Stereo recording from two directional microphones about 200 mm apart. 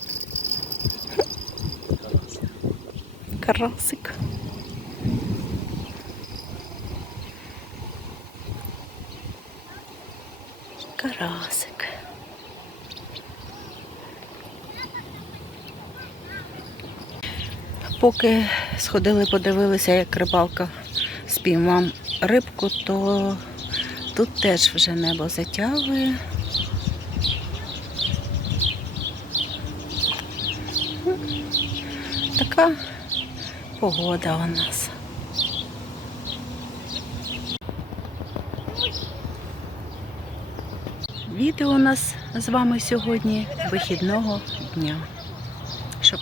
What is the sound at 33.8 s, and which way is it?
Speech, 5° left (ahead or behind).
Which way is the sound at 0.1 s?
35° right (ahead or behind).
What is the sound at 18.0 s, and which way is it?
Speech, 15° left (ahead or behind).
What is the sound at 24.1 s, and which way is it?
Speech, centre (ahead or behind).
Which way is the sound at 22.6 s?
10° left (ahead or behind).